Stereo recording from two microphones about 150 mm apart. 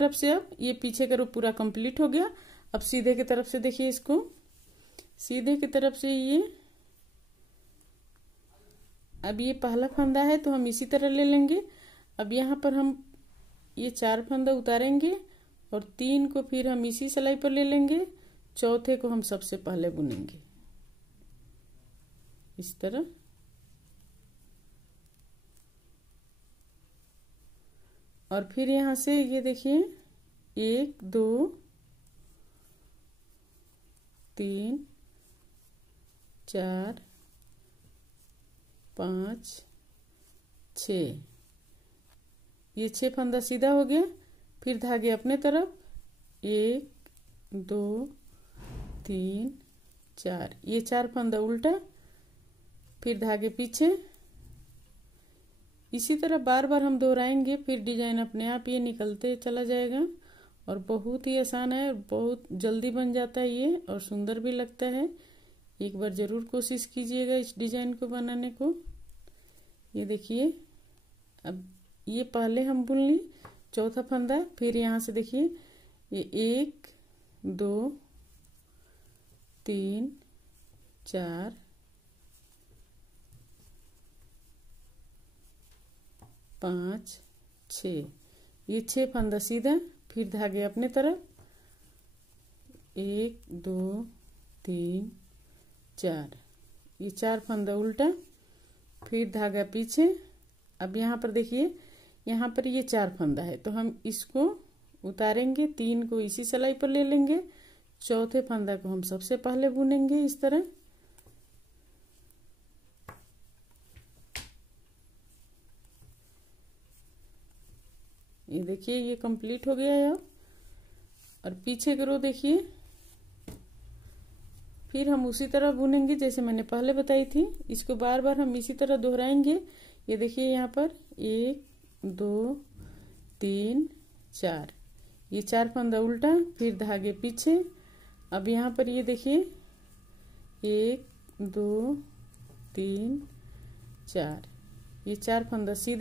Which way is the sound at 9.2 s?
25° right (ahead or behind).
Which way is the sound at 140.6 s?
25° right (ahead or behind).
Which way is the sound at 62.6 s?
30° right (ahead or behind).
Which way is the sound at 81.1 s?
25° right (ahead or behind).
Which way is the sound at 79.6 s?
25° right (ahead or behind).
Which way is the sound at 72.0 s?
25° right (ahead or behind).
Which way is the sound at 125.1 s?
25° right (ahead or behind).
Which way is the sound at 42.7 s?
25° right (ahead or behind).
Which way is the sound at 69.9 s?
25° right (ahead or behind).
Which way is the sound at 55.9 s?
25° right (ahead or behind).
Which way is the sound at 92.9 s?
25° right (ahead or behind).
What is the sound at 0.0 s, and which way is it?
Speech, 30° right (ahead or behind).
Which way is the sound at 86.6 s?
25° right (ahead or behind).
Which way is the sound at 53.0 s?
25° right (ahead or behind).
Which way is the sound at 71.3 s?
25° right (ahead or behind).